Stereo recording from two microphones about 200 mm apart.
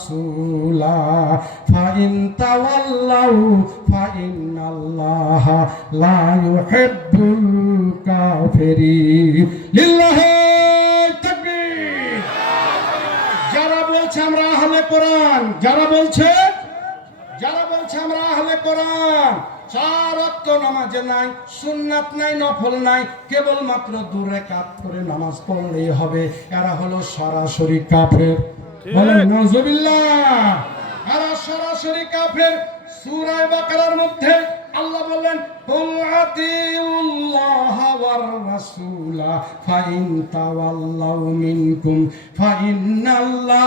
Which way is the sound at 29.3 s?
45° left (ahead or behind).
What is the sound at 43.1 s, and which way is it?
Music, 45° left (ahead or behind).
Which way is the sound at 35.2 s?
45° left (ahead or behind).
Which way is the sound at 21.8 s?
45° left (ahead or behind).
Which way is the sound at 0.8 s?
45° left (ahead or behind).